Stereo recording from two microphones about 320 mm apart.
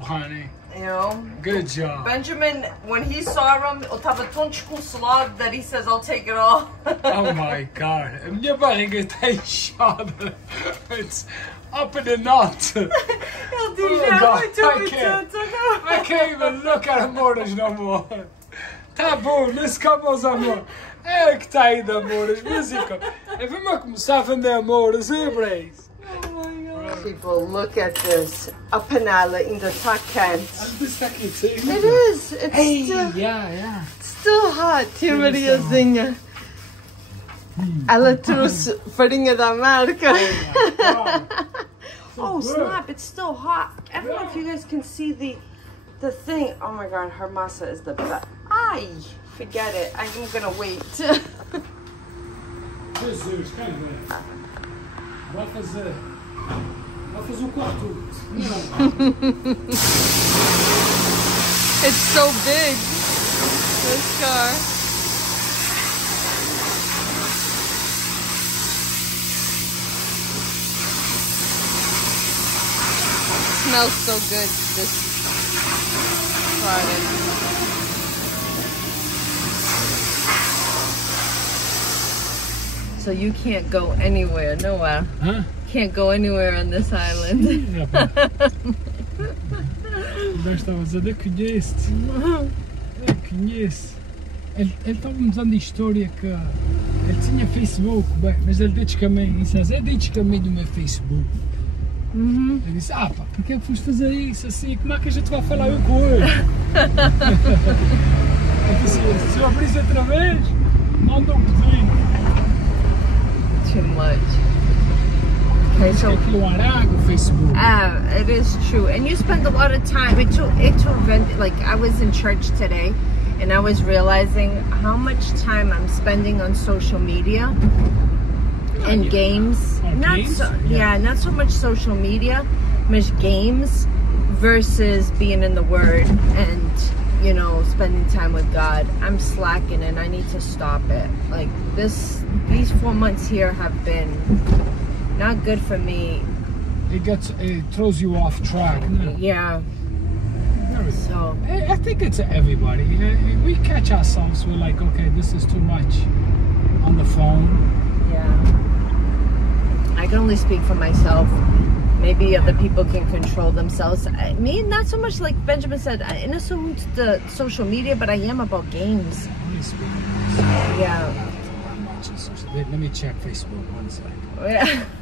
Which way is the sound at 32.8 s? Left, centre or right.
Centre.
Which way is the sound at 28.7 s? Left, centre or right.
Centre.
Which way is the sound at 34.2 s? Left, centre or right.
Centre.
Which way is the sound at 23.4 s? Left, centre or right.
Centre.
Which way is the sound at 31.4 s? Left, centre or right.
Left.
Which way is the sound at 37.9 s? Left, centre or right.
Centre.